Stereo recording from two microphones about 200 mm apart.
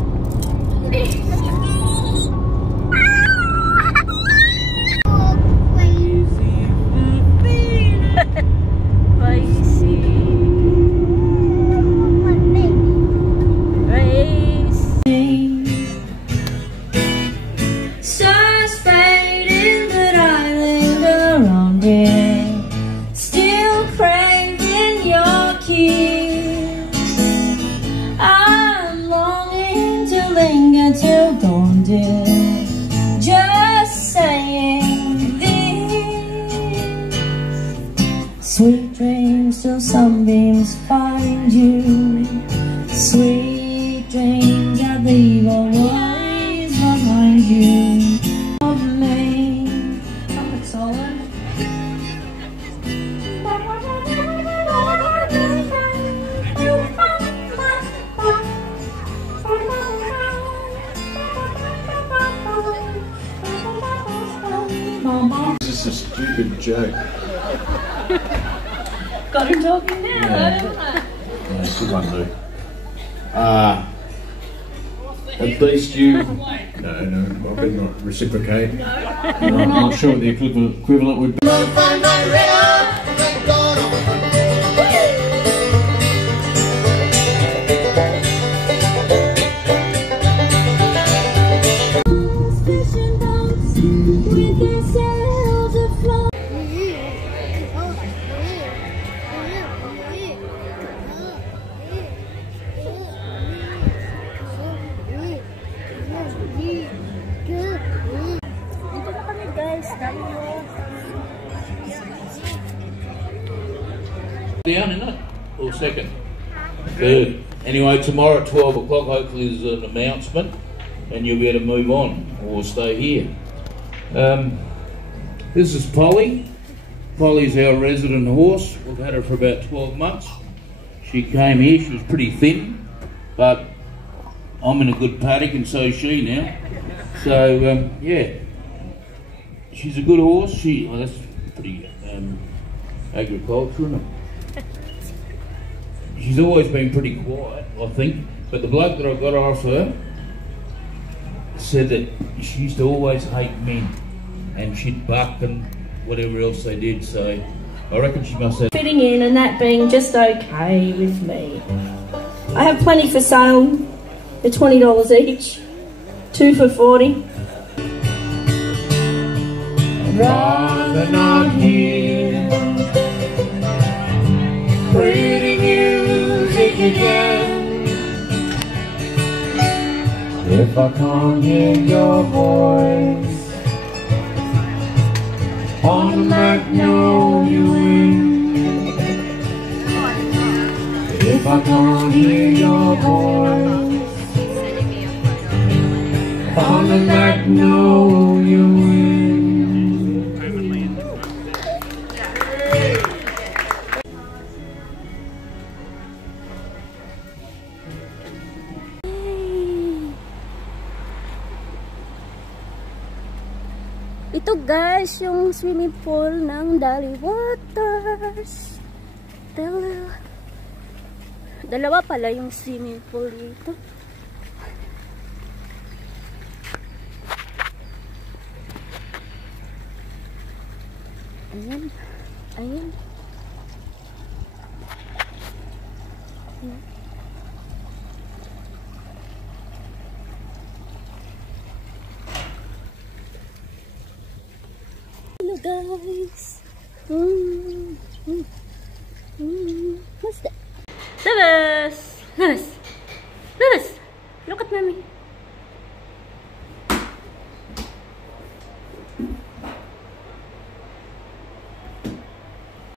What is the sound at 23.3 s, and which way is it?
Music, 15° right (ahead or behind).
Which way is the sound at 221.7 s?
10° left (ahead or behind).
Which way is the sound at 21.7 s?
20° left (ahead or behind).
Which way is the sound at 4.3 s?
20° right (ahead or behind).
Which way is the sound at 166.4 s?
15° right (ahead or behind).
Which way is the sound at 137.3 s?
50° right (ahead or behind).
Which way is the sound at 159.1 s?
15° right (ahead or behind).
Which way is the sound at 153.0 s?
15° left (ahead or behind).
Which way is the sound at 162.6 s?
15° right (ahead or behind).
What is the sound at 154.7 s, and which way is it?
Speech, 50° left (ahead or behind).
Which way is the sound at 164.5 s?
20° right (ahead or behind).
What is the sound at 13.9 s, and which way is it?
Vehicle, 5° left (ahead or behind).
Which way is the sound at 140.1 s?
35° right (ahead or behind).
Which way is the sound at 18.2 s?
60° right (ahead or behind).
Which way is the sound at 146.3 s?
35° right (ahead or behind).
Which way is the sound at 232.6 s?
20° left (ahead or behind).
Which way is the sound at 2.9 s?
5° left (ahead or behind).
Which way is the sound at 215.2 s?
15° left (ahead or behind).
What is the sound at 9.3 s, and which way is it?
Vehicle, 5° left (ahead or behind).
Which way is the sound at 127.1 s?
60° right (ahead or behind).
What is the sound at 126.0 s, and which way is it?
A man's voice, 50° right (ahead or behind).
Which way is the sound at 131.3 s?
60° right (ahead or behind).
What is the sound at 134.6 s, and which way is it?
Speech, 40° right (ahead or behind).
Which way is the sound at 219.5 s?
10° left (ahead or behind).